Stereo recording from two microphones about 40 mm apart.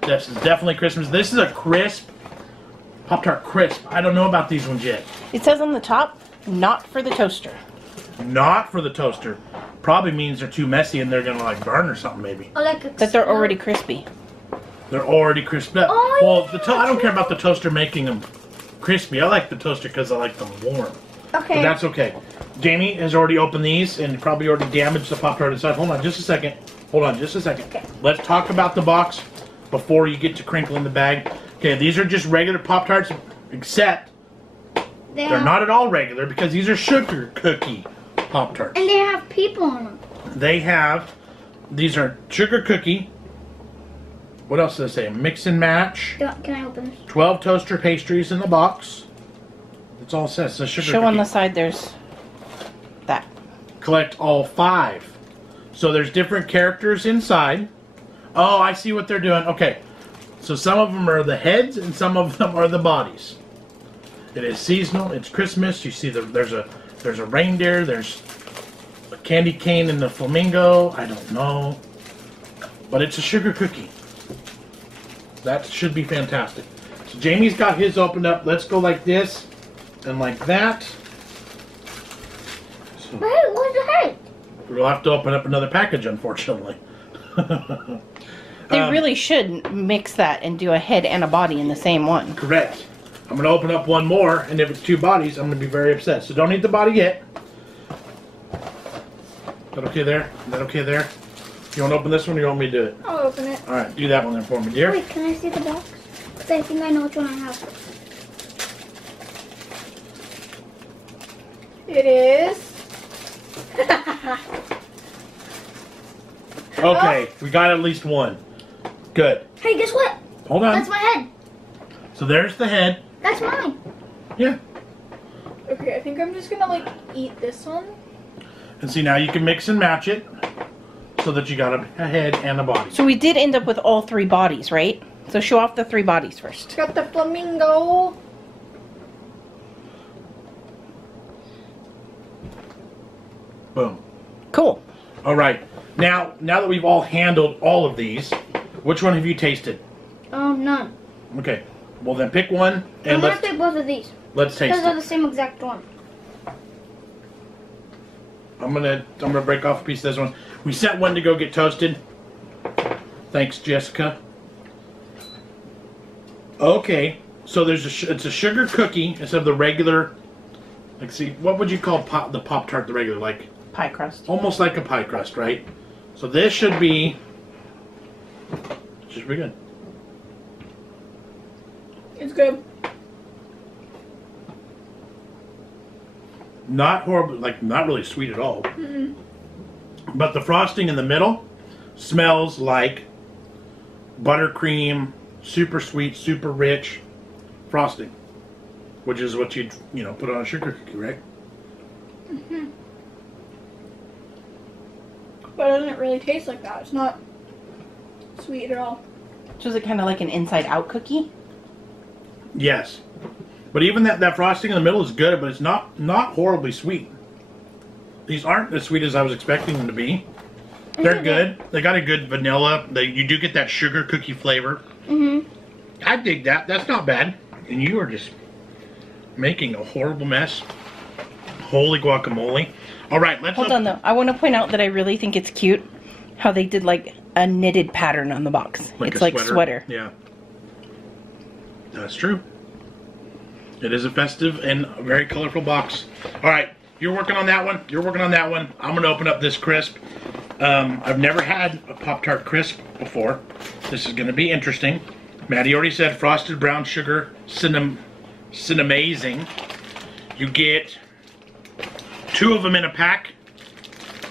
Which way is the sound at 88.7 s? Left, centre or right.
Centre.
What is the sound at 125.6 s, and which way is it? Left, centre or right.
A woman's voice, centre.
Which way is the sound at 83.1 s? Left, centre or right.
Centre.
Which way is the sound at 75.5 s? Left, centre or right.
Centre.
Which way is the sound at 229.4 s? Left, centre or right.
Centre.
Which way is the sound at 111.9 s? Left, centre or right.
Centre.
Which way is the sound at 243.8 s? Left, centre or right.
Centre.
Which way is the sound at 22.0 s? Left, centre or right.
Centre.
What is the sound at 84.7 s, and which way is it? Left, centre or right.
Speech, centre.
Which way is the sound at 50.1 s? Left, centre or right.
Centre.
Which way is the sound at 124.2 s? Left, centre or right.
Centre.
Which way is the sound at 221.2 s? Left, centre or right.
Centre.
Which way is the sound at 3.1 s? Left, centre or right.
Centre.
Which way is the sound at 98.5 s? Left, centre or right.
Centre.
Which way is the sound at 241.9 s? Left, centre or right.
Centre.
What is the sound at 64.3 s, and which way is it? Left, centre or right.
Speech, centre.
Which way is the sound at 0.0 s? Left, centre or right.
Centre.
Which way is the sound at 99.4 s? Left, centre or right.
Centre.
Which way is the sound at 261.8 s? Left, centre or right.
Centre.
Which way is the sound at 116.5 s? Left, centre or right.
Centre.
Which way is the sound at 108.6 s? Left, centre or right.
Centre.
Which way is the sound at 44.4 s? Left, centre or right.
Centre.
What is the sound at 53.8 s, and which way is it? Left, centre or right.
Speech, centre.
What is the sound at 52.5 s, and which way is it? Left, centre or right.
Zipper, centre.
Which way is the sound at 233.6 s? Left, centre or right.
Left.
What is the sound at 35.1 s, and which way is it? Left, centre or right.
Speech, centre.